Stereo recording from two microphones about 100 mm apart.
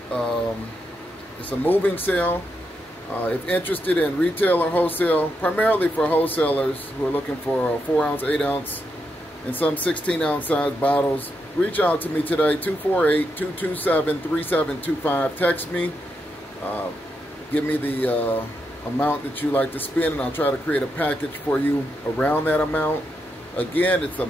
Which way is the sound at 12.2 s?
15° left (ahead or behind).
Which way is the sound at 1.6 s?
15° left (ahead or behind).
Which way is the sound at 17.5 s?
20° left (ahead or behind).